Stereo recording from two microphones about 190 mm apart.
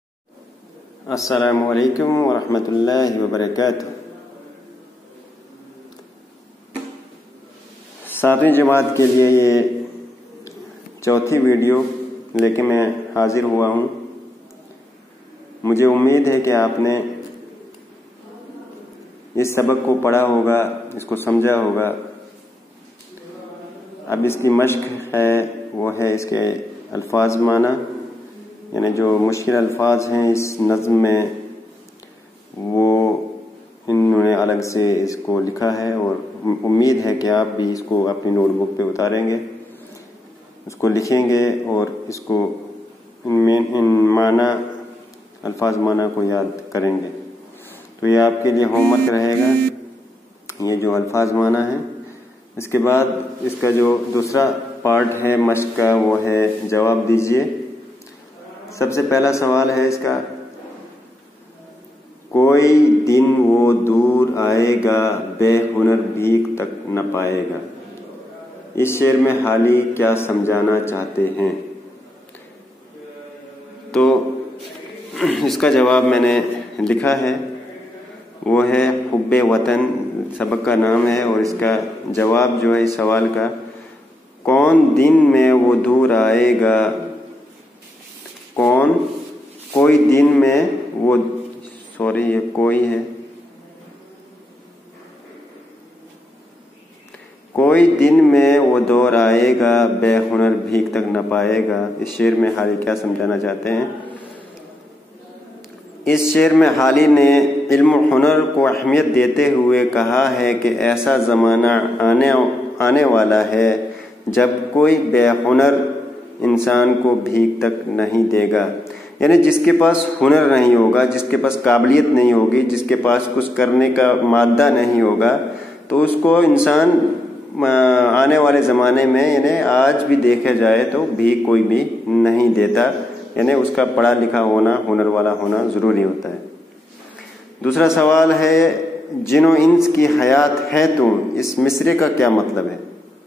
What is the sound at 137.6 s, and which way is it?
A man's voice, 10° left (ahead or behind).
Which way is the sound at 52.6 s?
15° left (ahead or behind).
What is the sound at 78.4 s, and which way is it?
A man's voice, 10° left (ahead or behind).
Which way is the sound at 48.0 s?
15° left (ahead or behind).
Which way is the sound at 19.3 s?
15° left (ahead or behind).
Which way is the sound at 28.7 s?
15° left (ahead or behind).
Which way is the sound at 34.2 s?
15° left (ahead or behind).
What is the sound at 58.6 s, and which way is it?
Mantra, 15° left (ahead or behind).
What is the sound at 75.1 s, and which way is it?
A man's voice, centre (ahead or behind).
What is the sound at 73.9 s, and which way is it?
Mantra, centre (ahead or behind).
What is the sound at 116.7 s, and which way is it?
A man's voice, 10° left (ahead or behind).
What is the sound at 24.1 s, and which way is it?
Speech, 15° left (ahead or behind).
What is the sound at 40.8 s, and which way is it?
Speech, 15° left (ahead or behind).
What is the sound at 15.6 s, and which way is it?
A man's voice, 15° left (ahead or behind).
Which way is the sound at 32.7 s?
15° left (ahead or behind).